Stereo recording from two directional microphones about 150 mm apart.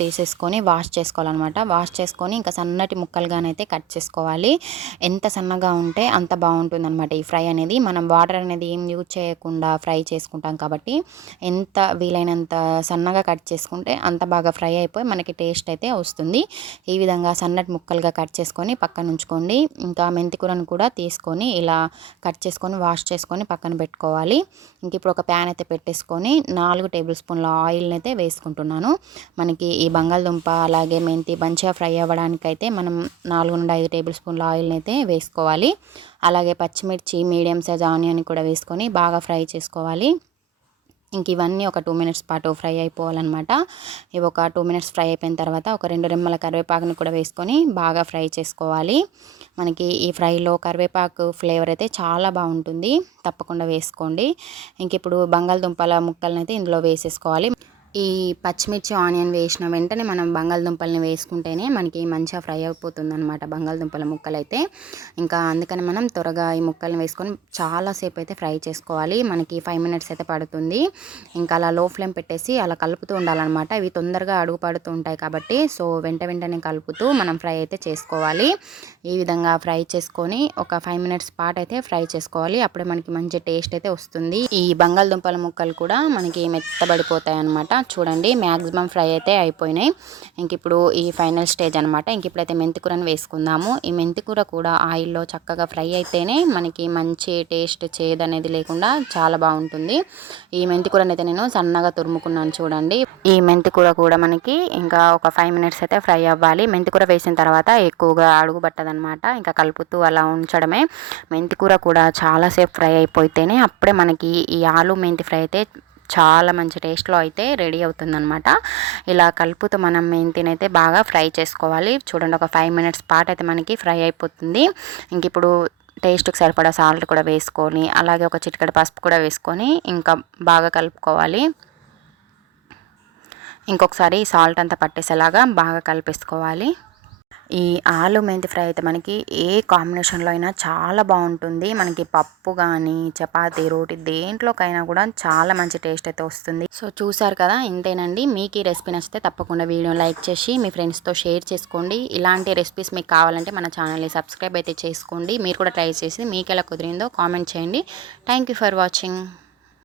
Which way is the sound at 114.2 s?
55° right (ahead or behind).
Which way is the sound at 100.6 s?
35° right (ahead or behind).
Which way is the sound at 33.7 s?
40° right (ahead or behind).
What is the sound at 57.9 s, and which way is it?
Speech, 25° right (ahead or behind).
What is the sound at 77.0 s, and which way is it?
A woman's voice, 10° right (ahead or behind).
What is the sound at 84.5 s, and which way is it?
A woman's voice, 50° right (ahead or behind).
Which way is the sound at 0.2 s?
50° right (ahead or behind).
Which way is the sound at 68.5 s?
20° right (ahead or behind).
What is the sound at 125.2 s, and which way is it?
Speech, 45° right (ahead or behind).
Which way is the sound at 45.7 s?
40° right (ahead or behind).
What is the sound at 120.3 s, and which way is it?
Speech, 50° right (ahead or behind).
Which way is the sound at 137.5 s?
40° right (ahead or behind).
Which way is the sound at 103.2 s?
75° right (ahead or behind).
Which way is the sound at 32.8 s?
25° right (ahead or behind).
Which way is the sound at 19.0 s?
30° right (ahead or behind).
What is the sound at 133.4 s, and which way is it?
Speech, 40° right (ahead or behind).